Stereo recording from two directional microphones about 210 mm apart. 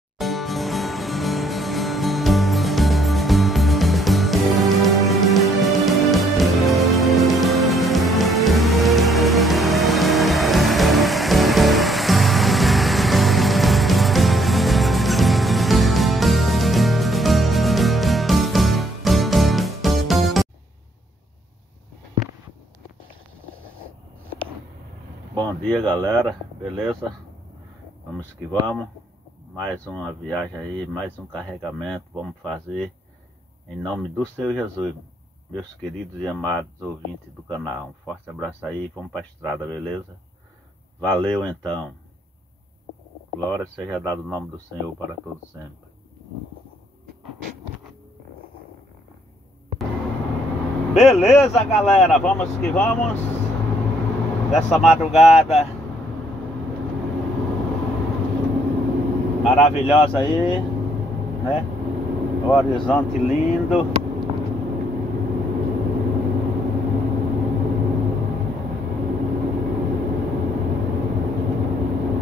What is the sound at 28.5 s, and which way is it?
Speech, 5° left (ahead or behind).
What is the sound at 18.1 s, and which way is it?
Music, centre (ahead or behind).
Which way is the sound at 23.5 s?
75° right (ahead or behind).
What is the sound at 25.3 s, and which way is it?
Speech, 10° left (ahead or behind).